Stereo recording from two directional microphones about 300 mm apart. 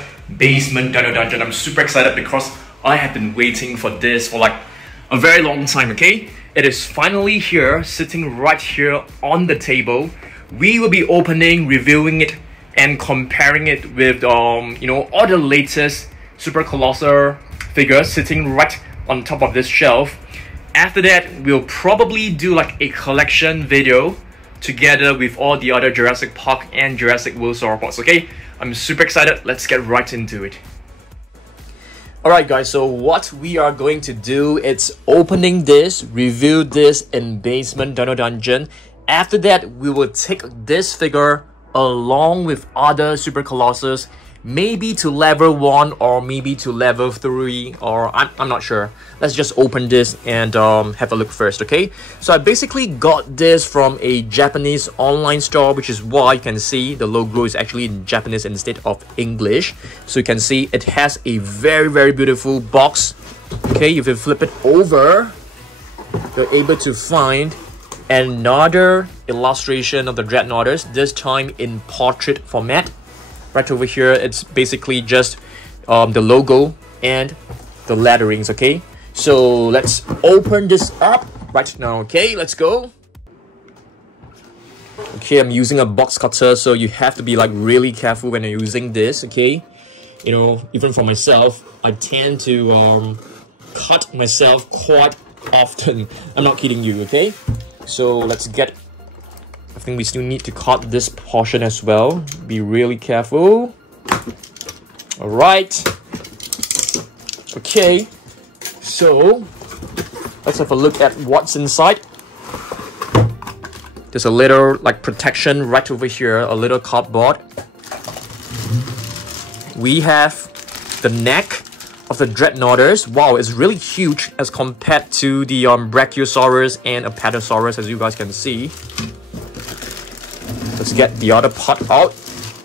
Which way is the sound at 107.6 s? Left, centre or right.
Centre.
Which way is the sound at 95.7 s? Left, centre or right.
Right.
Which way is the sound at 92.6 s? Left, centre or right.
Right.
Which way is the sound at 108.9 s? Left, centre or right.
Right.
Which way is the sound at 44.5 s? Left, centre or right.
Centre.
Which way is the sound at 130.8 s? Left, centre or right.
Centre.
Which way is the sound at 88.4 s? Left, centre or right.
Centre.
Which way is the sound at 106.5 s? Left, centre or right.
Right.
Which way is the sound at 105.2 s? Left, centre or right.
Centre.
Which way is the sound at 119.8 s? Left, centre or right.
Centre.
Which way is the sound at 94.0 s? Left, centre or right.
Right.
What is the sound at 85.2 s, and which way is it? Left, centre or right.
Speech, centre.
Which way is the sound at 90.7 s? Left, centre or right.
Right.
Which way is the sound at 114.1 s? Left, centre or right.
Centre.